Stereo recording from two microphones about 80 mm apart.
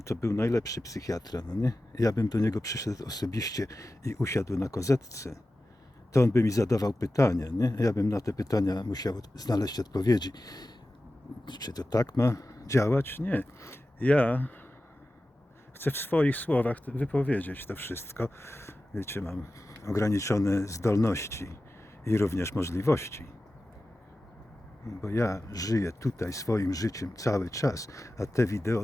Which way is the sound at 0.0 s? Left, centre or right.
Left.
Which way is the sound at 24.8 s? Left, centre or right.
Left.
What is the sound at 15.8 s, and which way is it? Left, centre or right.
Speech, left.